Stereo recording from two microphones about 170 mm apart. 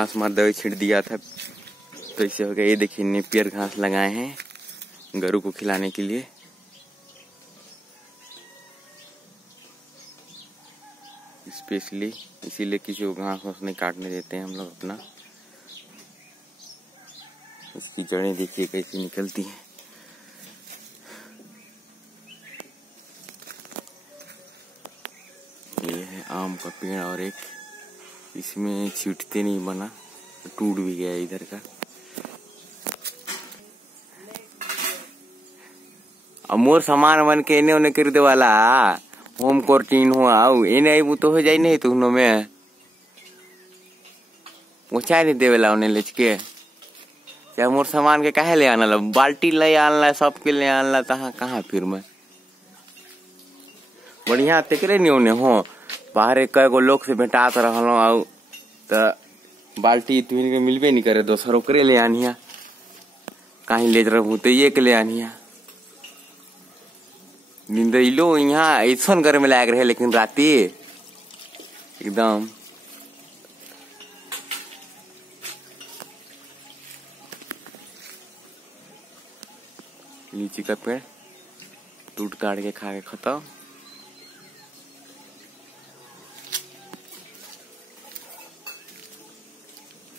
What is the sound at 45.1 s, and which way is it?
Speech, 5° right (ahead or behind).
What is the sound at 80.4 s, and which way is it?
Speech, 10° right (ahead or behind).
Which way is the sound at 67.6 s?
5° right (ahead or behind).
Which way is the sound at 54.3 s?
15° right (ahead or behind).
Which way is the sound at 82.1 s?
10° right (ahead or behind).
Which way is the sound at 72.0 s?
5° right (ahead or behind).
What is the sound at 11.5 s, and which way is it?
Speech, 5° right (ahead or behind).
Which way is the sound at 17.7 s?
25° left (ahead or behind).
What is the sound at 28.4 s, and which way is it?
Speech, centre (ahead or behind).